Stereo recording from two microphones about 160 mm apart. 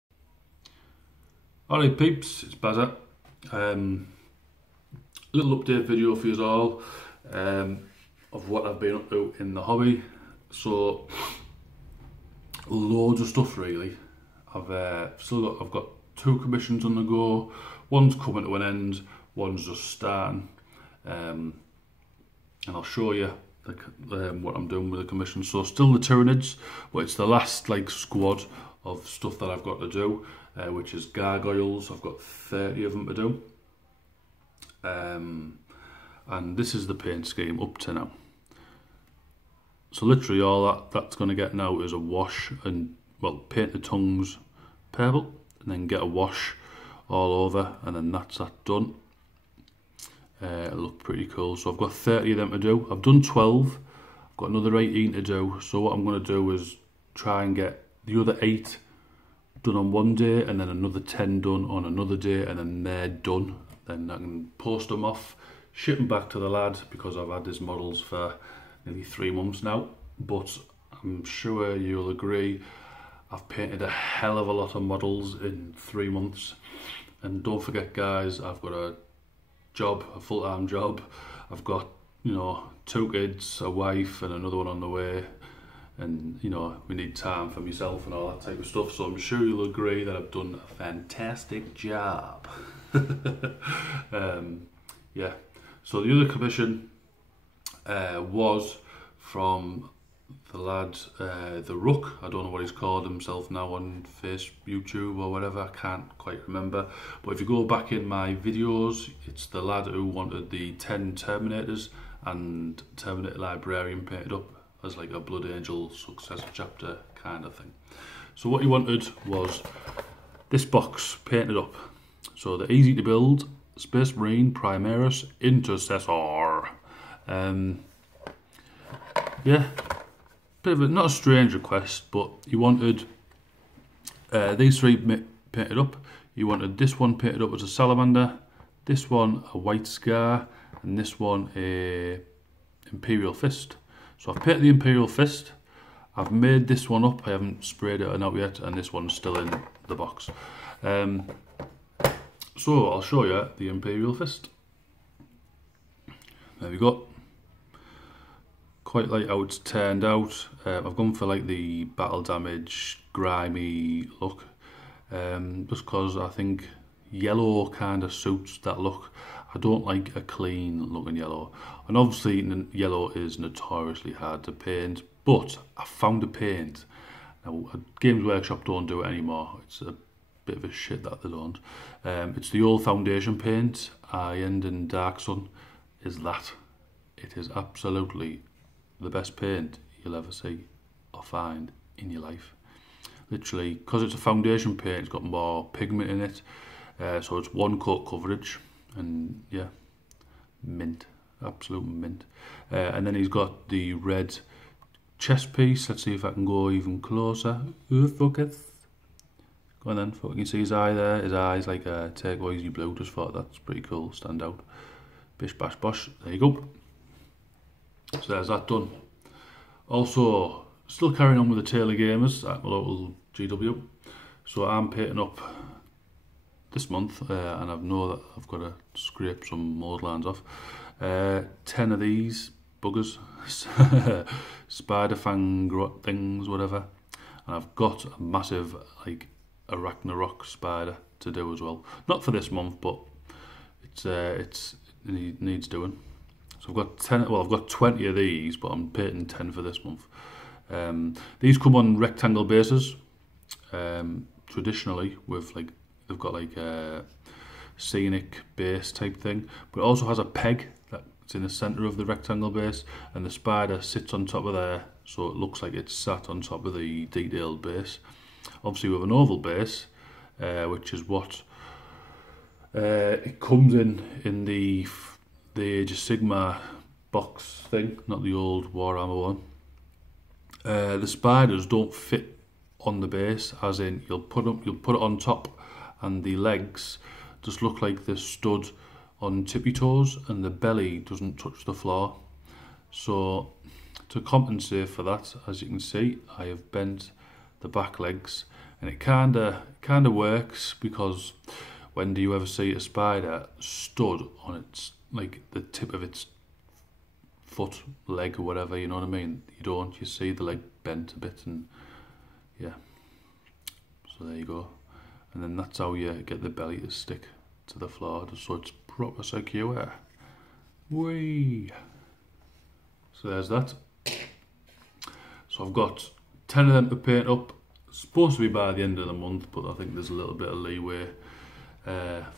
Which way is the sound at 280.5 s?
Centre (ahead or behind).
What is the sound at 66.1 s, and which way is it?
Speech, 10° left (ahead or behind).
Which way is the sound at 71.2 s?
5° left (ahead or behind).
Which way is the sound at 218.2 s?
Centre (ahead or behind).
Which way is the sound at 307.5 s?
Centre (ahead or behind).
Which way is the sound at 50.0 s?
Centre (ahead or behind).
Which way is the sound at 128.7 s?
5° right (ahead or behind).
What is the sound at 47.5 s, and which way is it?
Speech, centre (ahead or behind).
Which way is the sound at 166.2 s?
Centre (ahead or behind).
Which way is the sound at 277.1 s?
20° right (ahead or behind).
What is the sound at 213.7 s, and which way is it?
Speech, centre (ahead or behind).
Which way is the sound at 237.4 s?
Centre (ahead or behind).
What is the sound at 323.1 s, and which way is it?
Speech, centre (ahead or behind).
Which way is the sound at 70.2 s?
10° left (ahead or behind).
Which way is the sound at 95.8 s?
10° right (ahead or behind).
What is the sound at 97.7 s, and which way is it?
Speech, centre (ahead or behind).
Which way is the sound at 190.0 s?
Centre (ahead or behind).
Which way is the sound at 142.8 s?
Centre (ahead or behind).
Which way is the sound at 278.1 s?
Centre (ahead or behind).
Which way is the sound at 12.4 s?
15° right (ahead or behind).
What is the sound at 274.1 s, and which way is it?
Speech, centre (ahead or behind).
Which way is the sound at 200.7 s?
Centre (ahead or behind).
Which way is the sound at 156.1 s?
5° left (ahead or behind).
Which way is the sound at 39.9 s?
5° right (ahead or behind).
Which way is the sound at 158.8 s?
Centre (ahead or behind).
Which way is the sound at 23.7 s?
10° left (ahead or behind).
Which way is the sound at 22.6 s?
5° right (ahead or behind).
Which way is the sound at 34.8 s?
10° right (ahead or behind).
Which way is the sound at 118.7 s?
Centre (ahead or behind).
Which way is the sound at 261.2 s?
Centre (ahead or behind).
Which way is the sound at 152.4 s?
5° right (ahead or behind).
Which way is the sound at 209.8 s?
Centre (ahead or behind).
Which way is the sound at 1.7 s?
Centre (ahead or behind).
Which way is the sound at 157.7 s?
Centre (ahead or behind).